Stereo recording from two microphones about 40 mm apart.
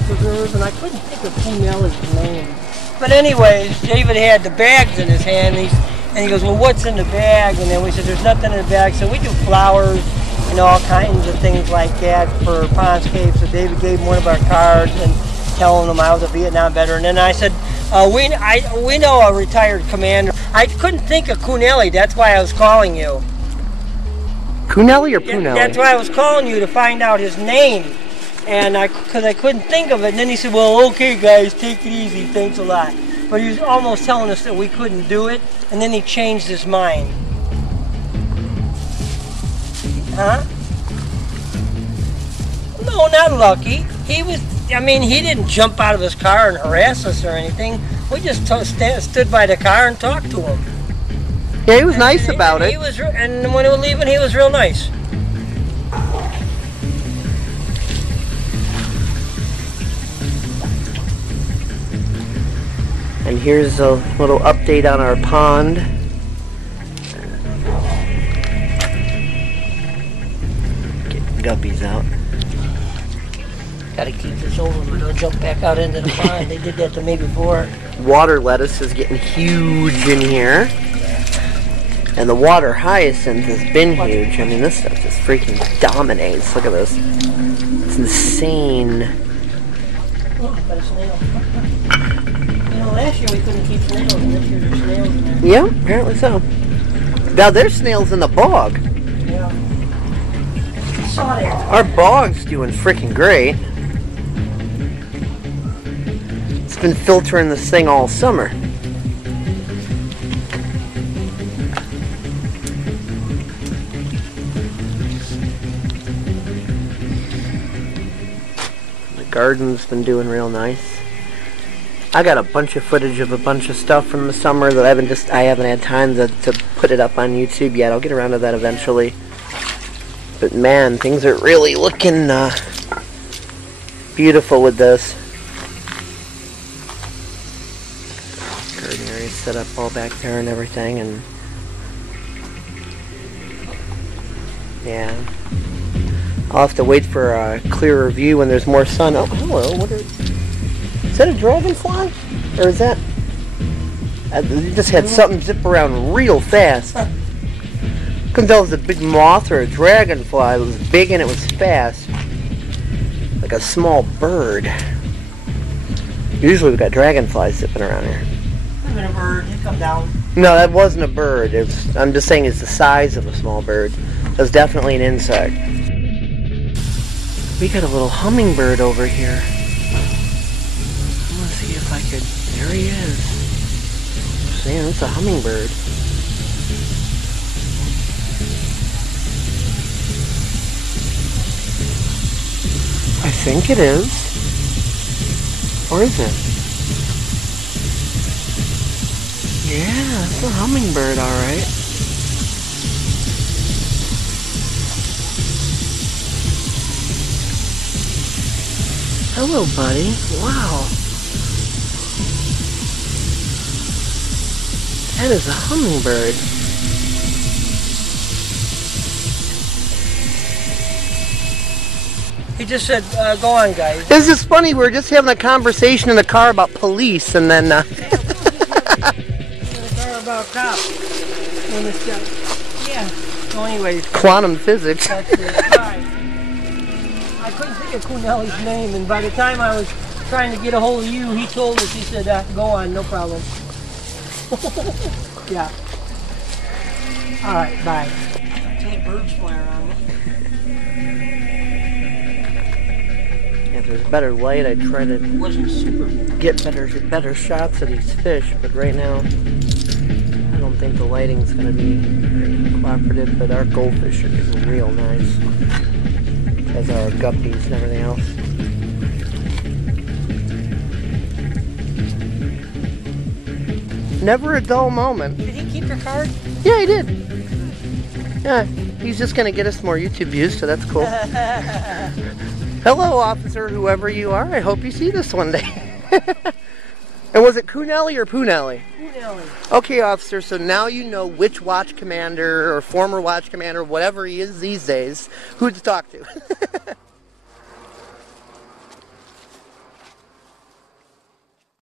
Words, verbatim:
preserve, and I couldn't think of who Nelly's name. But anyways, David had the bags in his hand, and, he's, and he goes, well, what's in the bag? And then we said, there's nothing in the bag. So we do flowers and all kinds of things like that for Pondscape. So David gave him one of our cards and telling him I was a Vietnam veteran. And I said, uh, we, I, we know a retired commander. I couldn't think of Coonelly, that's why I was calling you. Coonelly or Poonelly? That's why I was calling you, to find out his name. And I, because I couldn't think of it. And then he said, well, okay guys, take it easy, thanks a lot. But he was almost telling us that we couldn't do it, and then he changed his mind. Huh? No, not lucky. He was, I mean, he didn't jump out of his car and harass us or anything. We just st stood by the car and talked to him. Yeah, he was and nice he, about it. He was, and when we were leaving, he was real nice. And here's a little update on our pond. Get guppies out. Gotta keep this over, but don't jump back out into the pond. They did that to me before. Water lettuce is getting huge in here. And the water hyacinth has been huge. I mean, this stuff just freaking dominates. Look at this. It's insane. Oh, got a snail. You know, last year we couldn't keep snails, and this year there's snails in there. Yeah, apparently so. Now there's snails in the bog. Yeah. I saw that. Our bog's doing freaking great. It's been filtering this thing all summer. Garden's been doing real nice. I got a bunch of footage of a bunch of stuff from the summer that I haven't just I haven't had time to, to put it up on YouTube yet. I'll get around to that eventually. But man, things are really looking uh, beautiful with this. Garden area set up all back there and everything, and yeah. I'll have to wait for a clearer view when there's more sun. Oh, hello. What are, is that a dragonfly? Or is that... I just had something zip around real fast. Couldn't tell if it was a big moth or a dragonfly. It was big and it was fast. Like a small bird. Usually we've got dragonflies zipping around here. Could have been a bird. It come down. No, that wasn't a bird. It was, I'm just saying it's the size of a small bird. That's definitely an insect. We got a little hummingbird over here. I'm gonna see if I could. There he is. Man, it's a hummingbird. I think it is. Or is it? Yeah, it's a hummingbird, alright. Hello, buddy. Wow. That is a hummingbird. He just said, uh, go on, guys. This is funny. We were just having a conversation in the car about police, and then... Uh... in the car about cops. When it's got... Yeah. So anyways. Quantum physics. That's it. Right. I couldn't think of Kuneli's name, and by the time I was trying to get a hold of you, he told us, he said, uh, go on, no problem. Yeah. Alright, bye. Until the birds fly around me. If there's better light, I'd try to wasn't super. get better better shots of these fish, but right now, I don't think the lighting's going to be very cooperative, but our goldfish are getting real nice. As are our guppies and everything else. Never a dull moment. Did he keep your card? Yeah, he did. Yeah, he's just going to get us more YouTube views, so that's cool. Hello, officer, whoever you are. I hope you see this one day. And was it Kuneli or Puneli? Puneli. Okay, officer, so now you know which watch commander or former watch commander, whatever he is these days, who to talk to.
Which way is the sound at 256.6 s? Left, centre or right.
Centre.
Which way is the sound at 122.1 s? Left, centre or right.
Centre.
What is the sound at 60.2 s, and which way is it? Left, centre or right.
Music, left.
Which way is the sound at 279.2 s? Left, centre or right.
Centre.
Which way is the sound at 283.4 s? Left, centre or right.
Centre.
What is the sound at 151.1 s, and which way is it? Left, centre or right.
Speech, right.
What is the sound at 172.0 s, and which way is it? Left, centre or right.
Speech, right.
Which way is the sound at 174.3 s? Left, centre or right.
Right.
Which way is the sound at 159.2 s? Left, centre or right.
Right.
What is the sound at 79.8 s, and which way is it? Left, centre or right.
Speech, centre.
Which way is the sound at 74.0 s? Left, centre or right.
Centre.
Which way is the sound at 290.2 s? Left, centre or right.
Centre.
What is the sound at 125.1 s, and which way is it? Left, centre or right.
Speech, centre.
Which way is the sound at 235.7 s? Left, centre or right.
Centre.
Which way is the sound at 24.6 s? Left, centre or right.
Centre.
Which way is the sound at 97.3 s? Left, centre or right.
Right.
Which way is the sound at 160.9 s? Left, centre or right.
Right.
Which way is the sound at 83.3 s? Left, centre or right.
Centre.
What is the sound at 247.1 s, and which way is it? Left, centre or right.
Mechanisms, centre.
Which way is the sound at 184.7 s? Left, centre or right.
Centre.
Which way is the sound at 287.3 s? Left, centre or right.
Left.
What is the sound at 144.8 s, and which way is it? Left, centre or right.
Speech, right.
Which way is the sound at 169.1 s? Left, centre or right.
Centre.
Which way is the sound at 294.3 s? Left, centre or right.
Right.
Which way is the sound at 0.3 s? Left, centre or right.
Centre.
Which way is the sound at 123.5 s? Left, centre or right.
Centre.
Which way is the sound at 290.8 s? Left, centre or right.
Right.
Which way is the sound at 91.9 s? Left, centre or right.
Centre.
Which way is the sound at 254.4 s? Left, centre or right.
Right.